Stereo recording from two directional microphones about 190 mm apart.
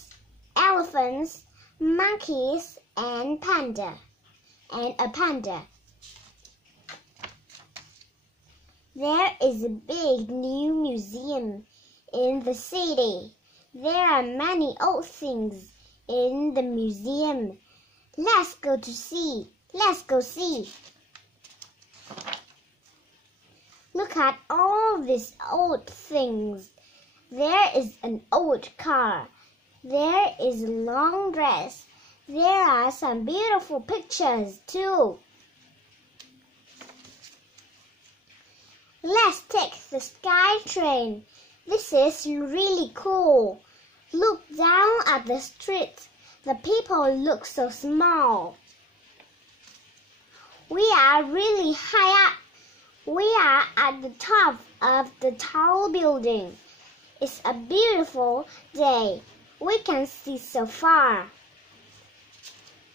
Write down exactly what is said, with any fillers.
elephants, monkeys, and panda, and a panda. There is a big new museum in the city. There are many old things in the museum. Let's go to see. Let's go see. Look at all these old things. There is an old car. There is a long dress. There are some beautiful pictures too. Let's take the sky train. This is really cool. Look down at the street. The people look so small. We are really high up. We are at the top of the tall building. It's a beautiful day. We can see so far.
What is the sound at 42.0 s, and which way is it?
A child's voice, 15° left (ahead or behind).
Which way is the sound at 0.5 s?
15° left (ahead or behind).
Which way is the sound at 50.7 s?
15° left (ahead or behind).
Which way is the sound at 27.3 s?
10° left (ahead or behind).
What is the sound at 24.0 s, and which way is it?
A child's voice, 15° left (ahead or behind).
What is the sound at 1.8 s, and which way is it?
A child's voice, 10° left (ahead or behind).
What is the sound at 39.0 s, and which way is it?
A child's voice, 15° left (ahead or behind).